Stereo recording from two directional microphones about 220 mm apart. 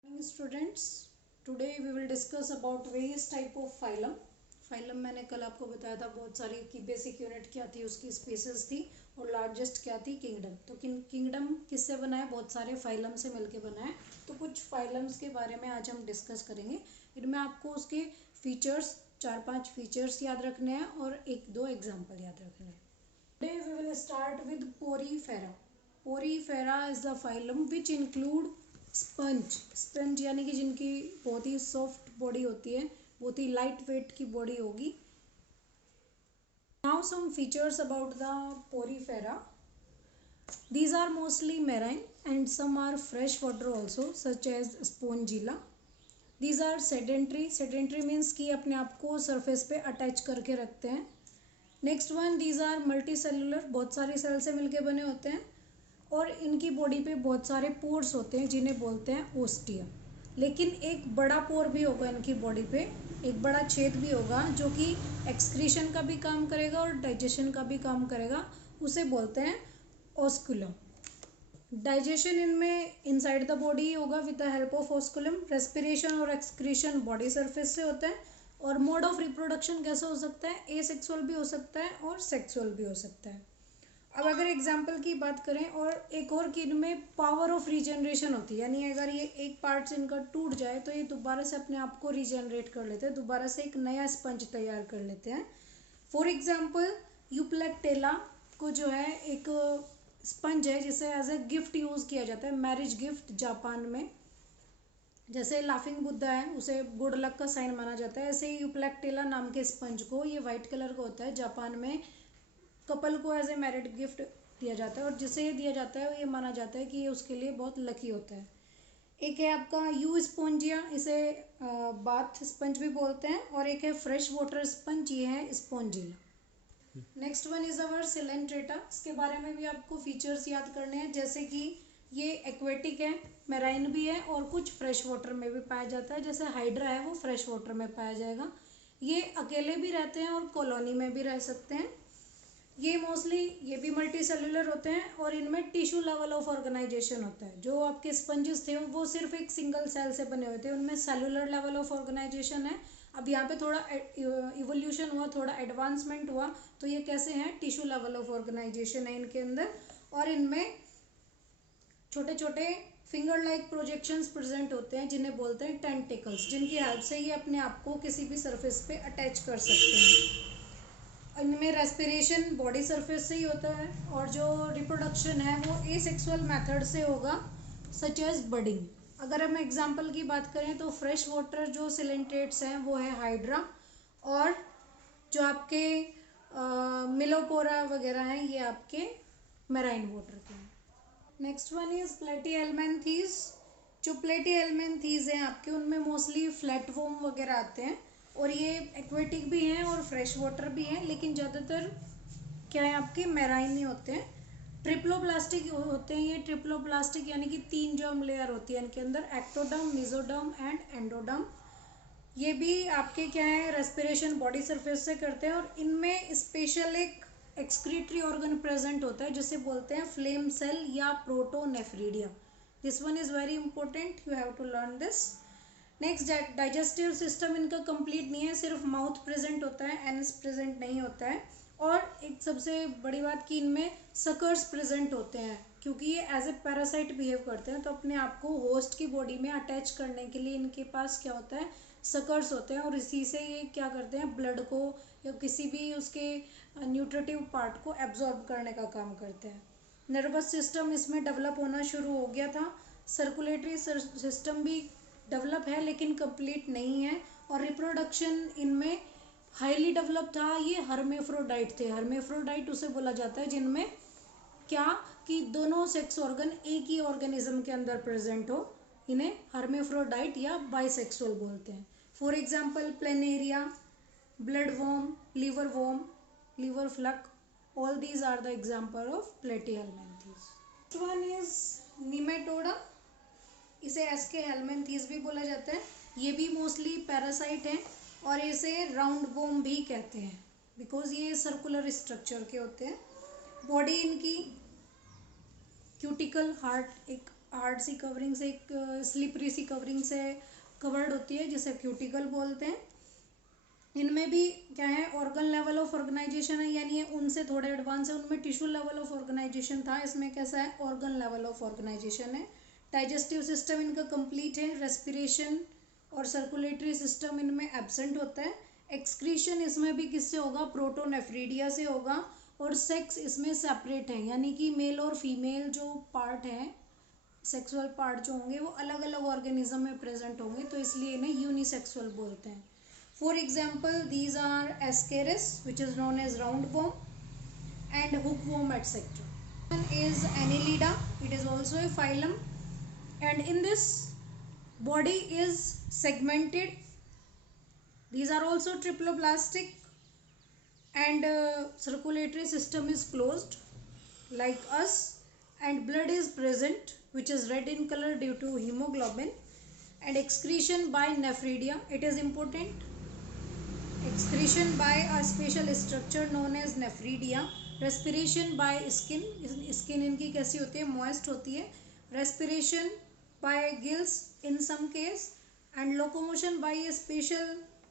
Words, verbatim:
Good morning students, today we will discuss about various type of phylum. phylum मैंने कल आपको बताया था बहुत सारी की बेसिक यूनिट क्या थी, उसकी स्पीसीज थी और लार्जेस्ट क्या थी, किंगडम. तो किंगडम किससे बना है? बहुत सारे फाइलम से मिलके बना है. तो कुछ फाइलम्स के बारे में आज हम डिस्कस करेंगे. इनमें आपको उसके फीचर्स, चार पांच फीचर्स याद रखने हैं और एक दो एग्जाम्पल याद रखने हैं. Today we will start with Porifera. Porifera is the phylum which include sponge. Sponge यानी कि जिनकी बहुत ही सॉफ्ट बॉडी होती है, बहुत ही लाइट वेट की बॉडी होगी. Now some features about the Porifera. These are mostly marine and some are fresh water also such as स्पोंजिला. These are sedentary. Sedentary means कि अपने आप को सरफेस पे अटैच करके रखते हैं. Next one, these are multi cellular. बहुत सारी सेल से मिलके बने होते हैं और इनकी बॉडी पे बहुत सारे पोर्स होते हैं जिन्हें बोलते हैं ओस्टिया. लेकिन एक बड़ा पोर भी होगा इनकी बॉडी पे, एक बड़ा छेद भी होगा जो कि एक्सक्रीशन का भी काम करेगा और डाइजेशन का भी काम करेगा. उसे बोलते हैं ओस्कुलम. डाइजेशन इनमें इनसाइड द बॉडी ही होगा with the help of ओस्कुलम. Respiration और एक्सक्रीशन बॉडी सरफेस से होता है. और मोड ऑफ रिप्रोडक्शन कैसा हो सकता है? एसेक्सुअल भी हो सकता है और सेक्सुअल भी हो सकता है. अब अगर एग्जाम्पल की बात करें, और एक और कि इनमें पावर ऑफ रीजनरेशन होती है, यानी अगर ये एक पार्ट से इनका टूट जाए तो ये दोबारा से अपने आप को रीजनरेट कर लेते हैं, दोबारा से एक नया स्पंज तैयार कर लेते हैं. फॉर एग्जाम्पल यूप्लेक्टेला को जो है एक स्पंज है जिसे एज ए गिफ्ट यूज़ किया जाता है, मैरिज गिफ्ट जापान में. जैसे लाफिंग बुद्धा है, उसे गुड लक का साइन माना जाता है, ऐसे ही यूप्लेक्टेला नाम के स्पंज को, ये वाइट कलर का होता है, जापान में कपल को एज ए मैरिड गिफ्ट दिया जाता है और जिसे ये दिया जाता है ये माना जाता है कि ये उसके लिए बहुत लकी होता है. एक है आपका यू स्पोंजिया, इसे बाथ स्पंज भी बोलते हैं, और एक है फ्रेश वाटर स्पंज, ये है स्पोंजिला. Next one is our Coelenterata. इसके बारे में भी आपको फीचर्स याद करने हैं, जैसे कि ये एक्वेटिक है, मेराइन भी है और कुछ फ्रेश वाटर में भी पाया जाता है. जैसे हाइड्रा है वो फ्रेश वाटर में पाया जाएगा. ये अकेले भी रहते हैं और कॉलोनी में भी रह सकते हैं. ये मोस्टली ये भी मल्टी सेलुलर होते हैं और इनमें टिश्यू लेवल ऑफ ऑर्गेनाइजेशन होता है. जो आपके स्पंजेस थे वो सिर्फ एक सिंगल सेल से बने हुए थे, उनमें सेलुलर लेवल ऑफ ऑर्गेनाइजेशन है. अब यहाँ पे थोड़ा इवोल्यूशन हुआ, थोड़ा एडवांसमेंट हुआ, तो ये कैसे हैं? टिश्यू लेवल ऑफ ऑर्गेनाइजेशन है इनके अंदर. और इनमें छोटे छोटे फिंगर लाइक प्रोजेक्शंस प्रेजेंट होते हैं जिन्हें बोलते हैं टेंटिकल्स, जिनकी हेल्प से ये अपने आप को किसी भी सरफेस पे अटैच कर सकते हैं. इनमें रेस्पिरेशन बॉडी सरफेस से ही होता है और जो रिप्रोडक्शन है वो एसेक्सुअल मेथड से होगा, सच एज बडिंग. अगर हम एग्जांपल की बात करें तो फ्रेश वाटर जो सिलेंट्रेट्स हैं वो है हाइड्रा, और जो आपके मिलोपोरा वगैरह हैं ये आपके मेराइन वाटर के हैं. Next one is Platyhelminthes. जो प्लेटिहेल्मिन्थीज हैं आपके, उनमें मोस्टली फ्लैटवर्म वगैरह आते हैं और ये एक्वेटिक भी हैं और फ्रेश वाटर भी हैं, लेकिन ज़्यादातर क्या है आपके मैराइन ही होते हैं। ट्रिप्लोप्लास्टिक होते हैं ये। ट्रिप्लोप्लास्टिक यानी कि तीन जर्म लेयर होती है इनके अंदर, एक्टोडर्म, मेसोडर्म एंड एंडोडर्म। ये भी आपके क्या है रेस्पिरेशन बॉडी सरफेस से करते हैं और इनमें स्पेशल एक एक्सक्रीटरी ऑर्गन प्रेजेंट होता है जिसे बोलते हैं फ्लेम सेल या protonephridia. This one is very important, you have to learn this. Next, digestive system इनका कंप्लीट नहीं है, सिर्फ माउथ प्रेजेंट होता है, एनस प्रेजेंट नहीं होता है। और एक सबसे बड़ी बात कि इनमें सकर्स प्रेजेंट होते हैं, क्योंकि ये एज ए पैरासाइट बिहेव करते हैं, तो अपने आप को होस्ट की बॉडी में अटैच करने के लिए इनके पास क्या होता है, सकर्स होते हैं। और इसी से ये क्या करते हैं, ब्लड को या किसी भी उसके न्यूट्रिटिव पार्ट को एब्जॉर्ब करने का काम करते हैं। नर्वस सिस्टम इसमें डेवलप होना शुरू हो गया था। सर्कुलेटरी सिस्टम भी डेवलप है लेकिन कंप्लीट नहीं है। और रिप्रोडक्शन इनमें हाईली डेवलप था। ये हर्मेफ्रोडाइट थे। हर्मेफ्रोडाइट उसे बोला जाता है जिनमें क्या कि दोनों सेक्स ऑर्गन एक ही ऑर्गेनिज्म के अंदर प्रेजेंट हो, इन्हें हर्मेफ्रोडाइट या बाइसेक्सुअल बोलते हैं। For example planaria, blood warm, liver warm, liver flock, all these are the example of platyhelminthes. Next one is nematoda. इसे एस्के हेलमिन्थीज भी बोला जाता है। ये भी मोस्टली पैरासाइट हैं और इसे राउंड वॉर्म भी कहते हैं बिकॉज ये सर्कुलर स्ट्रक्चर के होते हैं। बॉडी इनकी क्यूटिकल हार्ड एक हार्ड सी कवरिंग से, एक स्लिपरी सी कवरिंग से कवर्ड होती है जिसे क्यूटिकल बोलते हैं। इनमें भी क्या है, ऑर्गन लेवल ऑफ ऑर्गेनाइजेशन है, यानी ये उनसे थोड़े एडवांस है। उनमें टिश्यू लेवल ऑफ ऑर्गेनाइजेशन था, इसमें कैसा है, ऑर्गन लेवल ऑफ ऑर्गेनाइजेशन है। डाइजेस्टिव सिस्टम इनका कंप्लीट है। रेस्पिरेशन और सर्कुलेटरी सिस्टम इनमें एब्सेंट होता है। एक्सक्रीशन इसमें भी किससे होगा, प्रोटोनेफ्रिडिया से होगा। और सेक्स इसमें सेपरेट है, यानी कि मेल और फीमेल जो पार्ट हैं, सेक्सुअल पार्ट जो होंगे वो अलग अलग ऑर्गेनिज्म में प्रेजेंट होंगे, तो इसलिए इन्हें यूनिसेक्सुअल बोलते हैं। For example, these are Ascaris, which is known as roundworm, and hookworm, et cetera. One is Annelida. It is also a phylum, and in this body is segmented. These are also triploplastic, and uh, circulatory system is closed, like us, and blood is present, which is red in color due to hemoglobin, and excretion by nephridia. It is important. Excretion by a special structure known as nephridia. Respiration by skin. Skin इनकी कैसी होती है, moist होती है. Respiration by gills in some case, and locomotion by a special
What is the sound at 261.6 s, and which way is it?
A woman's voice, 5° right (ahead or behind).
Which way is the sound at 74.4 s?
15° right (ahead or behind).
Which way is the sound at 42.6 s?
35° right (ahead or behind).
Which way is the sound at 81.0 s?
25° right (ahead or behind).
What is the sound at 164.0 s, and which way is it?
A woman's voice, 30° right (ahead or behind).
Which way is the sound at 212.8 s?
25° right (ahead or behind).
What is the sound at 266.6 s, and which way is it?
A woman's voice, 5° right (ahead or behind).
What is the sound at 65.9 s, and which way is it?
Speech, 30° right (ahead or behind).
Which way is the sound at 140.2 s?
30° right (ahead or behind).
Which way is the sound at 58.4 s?
10° right (ahead or behind).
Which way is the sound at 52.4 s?
30° right (ahead or behind).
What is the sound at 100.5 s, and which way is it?
A woman's voice, 10° right (ahead or behind).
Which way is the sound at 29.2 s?
35° right (ahead or behind).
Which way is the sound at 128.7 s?
35° right (ahead or behind).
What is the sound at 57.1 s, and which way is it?
A woman's voice, 30° right (ahead or behind).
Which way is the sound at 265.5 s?
25° right (ahead or behind).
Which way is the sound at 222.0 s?
5° right (ahead or behind).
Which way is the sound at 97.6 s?
10° right (ahead or behind).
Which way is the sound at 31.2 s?
45° right (ahead or behind).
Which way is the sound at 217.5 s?
30° right (ahead or behind).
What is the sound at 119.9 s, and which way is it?
Speech, 25° right (ahead or behind).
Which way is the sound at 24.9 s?
40° right (ahead or behind).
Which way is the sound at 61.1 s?
30° right (ahead or behind).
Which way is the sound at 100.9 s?
25° right (ahead or behind).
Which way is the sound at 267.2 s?
25° right (ahead or behind).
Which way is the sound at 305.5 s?
30° right (ahead or behind).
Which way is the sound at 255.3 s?
30° right (ahead or behind).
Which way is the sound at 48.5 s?
35° right (ahead or behind).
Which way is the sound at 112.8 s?
25° right (ahead or behind).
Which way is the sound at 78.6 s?
30° right (ahead or behind).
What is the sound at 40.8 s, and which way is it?
A woman's voice, 30° right (ahead or behind).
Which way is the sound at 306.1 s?
15° right (ahead or behind).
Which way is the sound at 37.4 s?
30° right (ahead or behind).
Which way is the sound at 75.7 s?
15° right (ahead or behind).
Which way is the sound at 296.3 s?
30° right (ahead or behind).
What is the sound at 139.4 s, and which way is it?
Speech, 10° right (ahead or behind).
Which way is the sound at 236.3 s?
30° right (ahead or behind).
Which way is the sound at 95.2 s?
30° right (ahead or behind).